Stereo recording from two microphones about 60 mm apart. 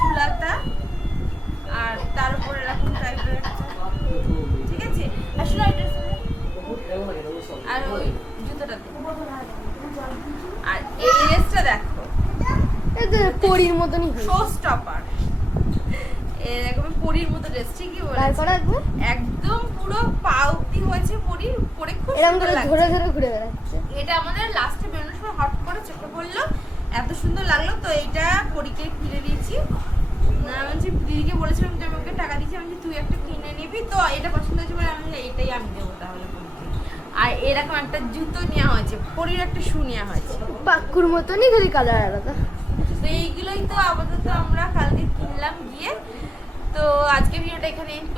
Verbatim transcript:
ফুলাতা আর তার উপর এরকম টাইপের একটা, ঠিক আছে? আসলে এটা আর ওই জুতোটা আর এই ড্রেসটা দেখো, এটা পরীর মতনই শো স্টপার, এরকম পরীর মতো ড্রেস, ঠিকই বলেছো, একদম পুরো পা অবধি হয়েছে পরীর, পরে খুব সুন্দর লাগছে, ধরে ধরে ঘুরে বেড়াচ্ছে। এটা আমাদের লাস্টে বেরোনোর সময় হট করে চোখে পড়লো, এত সুন্দর লাগলো, তো এইটা পরীকে কিনে দিয়েছি। আমি দিদিকে বলেছিলাম যে আমি ওকে টাকা দিচ্ছি, আমি তুই একটা কিনে নিবি, তো এটা পছন্দ হয়েছে বলে আমি এইটাই আমি দেবো তাহলে পরীকে। আর এরকম একটা জুতো নেওয়া হয়েছে, পরীর একটা শু নেওয়া হয়েছে, পাক্কুর মতনই, খালি কালার আলাদা। তো এইগুলোই তো আপাতত আমরা কালকে কিনলাম গিয়ে। তো আজকে ভিডিওটা এখানে এন্ড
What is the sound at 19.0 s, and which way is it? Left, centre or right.
A woman's voice, centre.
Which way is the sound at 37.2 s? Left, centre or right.
Centre.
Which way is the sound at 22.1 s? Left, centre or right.
Left.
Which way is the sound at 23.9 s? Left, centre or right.
Centre.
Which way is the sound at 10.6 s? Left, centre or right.
Centre.